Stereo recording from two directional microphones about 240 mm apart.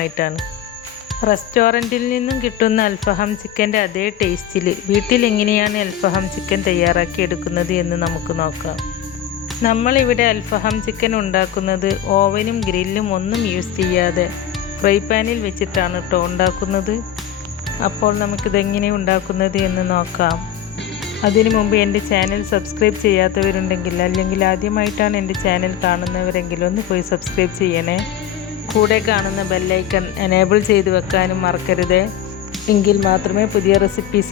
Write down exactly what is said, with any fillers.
ആയിട്ടാണ്. റെസ്റ്റോറൻറ്റിൽ നിന്നും കിട്ടുന്ന അൽഫഹാം ചിക്കൻ്റെ അതേ ടേസ്റ്റിൽ വീട്ടിൽ എങ്ങനെയാണ് അൽഫഹാം ചിക്കൻ തയ്യാറാക്കി എടുക്കുന്നത് എന്ന് നമുക്ക് നോക്കാം. നമ്മളിവിടെ അൽഫഹാം ചിക്കൻ ഉണ്ടാക്കുന്നത് ഓവനും ഗ്രില്ലും ഒന്നും യൂസ് ചെയ്യാതെ ഫ്രൈ പാനിൽ വെച്ചിട്ടാണ് കേട്ടോ ഉണ്ടാക്കുന്നത്. അപ്പോൾ നമുക്കിതെങ്ങനെ ഉണ്ടാക്കുന്നത് എന്ന് നോക്കാം. അതിനു മുമ്പ് എൻ്റെ ചാനൽ സബ്സ്ക്രൈബ് ചെയ്യാത്തവരുണ്ടെങ്കിൽ, അല്ലെങ്കിൽ ആദ്യമായിട്ടാണ് എൻ്റെ ചാനൽ കാണുന്നവരെങ്കിൽ ഒന്ന് പോയി സബ്സ്ക്രൈബ് ചെയ്യണേ. കൂടെ കാണുന്ന ബെല്ലൈക്കൺ എനേബിൾ ചെയ്ത് വെക്കാനും മറക്കരുത്. എങ്കിൽ മാത്രമേ പുതിയ റെസിപ്പീസ്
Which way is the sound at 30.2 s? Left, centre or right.
Left.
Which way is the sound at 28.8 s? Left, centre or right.
Left.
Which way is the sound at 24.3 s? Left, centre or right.
Left.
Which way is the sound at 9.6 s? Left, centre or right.
Left.